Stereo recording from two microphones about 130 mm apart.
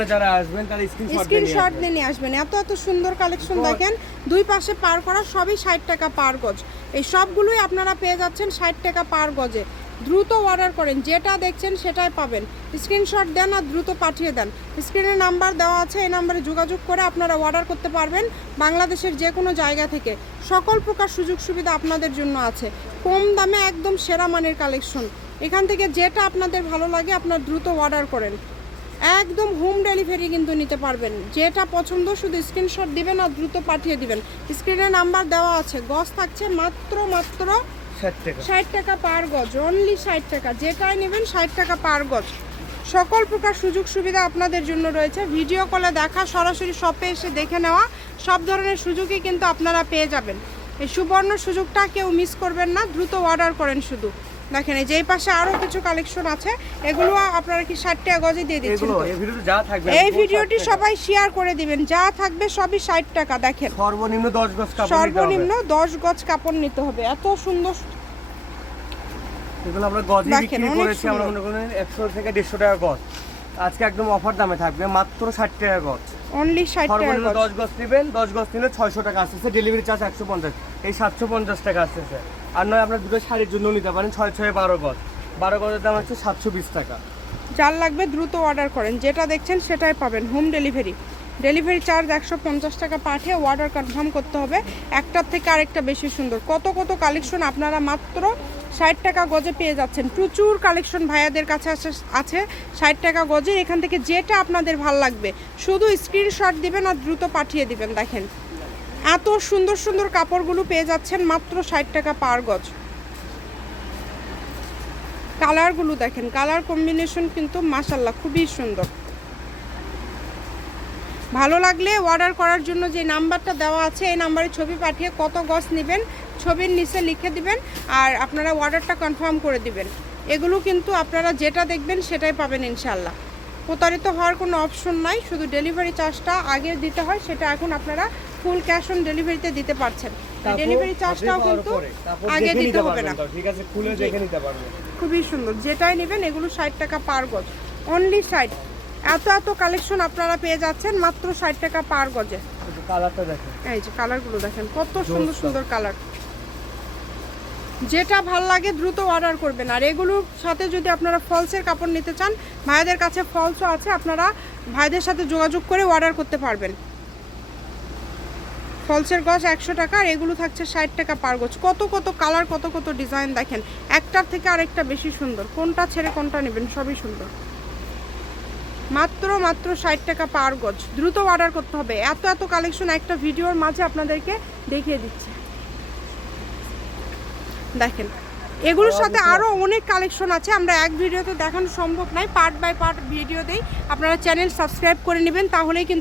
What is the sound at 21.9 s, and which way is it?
Speech, 35° left (ahead or behind).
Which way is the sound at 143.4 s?
60° right (ahead or behind).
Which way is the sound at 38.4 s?
55° left (ahead or behind).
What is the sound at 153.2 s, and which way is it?
Speech, 20° right (ahead or behind).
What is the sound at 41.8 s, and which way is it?
Speech, 10° left (ahead or behind).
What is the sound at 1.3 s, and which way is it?
Speech, 30° left (ahead or behind).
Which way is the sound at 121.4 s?
5° right (ahead or behind).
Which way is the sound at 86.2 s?
40° right (ahead or behind).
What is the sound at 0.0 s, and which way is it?
Speech, 10° left (ahead or behind).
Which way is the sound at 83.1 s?
40° right (ahead or behind).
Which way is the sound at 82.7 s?
25° right (ahead or behind).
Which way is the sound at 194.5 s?
15° right (ahead or behind).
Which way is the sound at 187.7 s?
Centre (ahead or behind).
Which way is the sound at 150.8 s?
20° right (ahead or behind).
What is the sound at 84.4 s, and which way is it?
Speech, 5° right (ahead or behind).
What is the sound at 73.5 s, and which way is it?
Speech, 15° right (ahead or behind).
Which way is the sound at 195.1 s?
Centre (ahead or behind).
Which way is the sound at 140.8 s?
Centre (ahead or behind).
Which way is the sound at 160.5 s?
5° right (ahead or behind).